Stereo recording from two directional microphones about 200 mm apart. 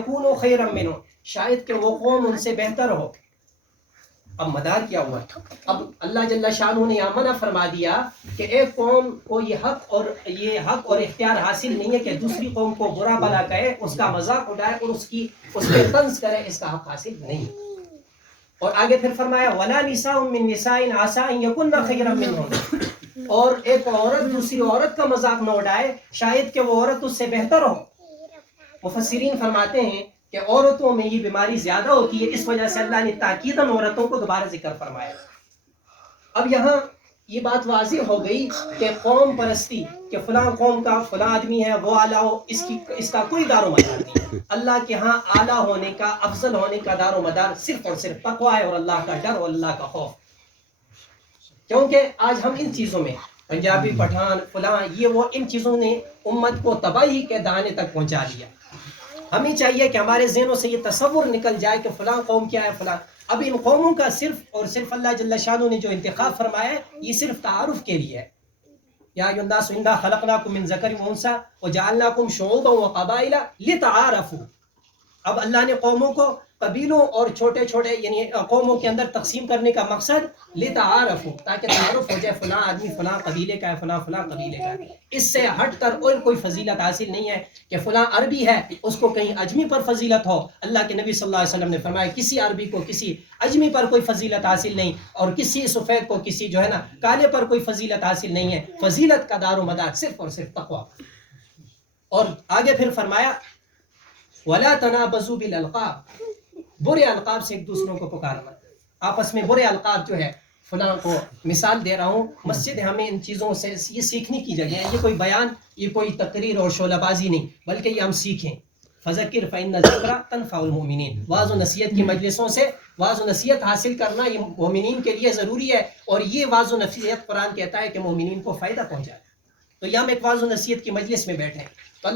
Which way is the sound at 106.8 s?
25° left (ahead or behind).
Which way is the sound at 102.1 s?
25° left (ahead or behind).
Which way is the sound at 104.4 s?
25° left (ahead or behind).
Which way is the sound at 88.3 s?
25° left (ahead or behind).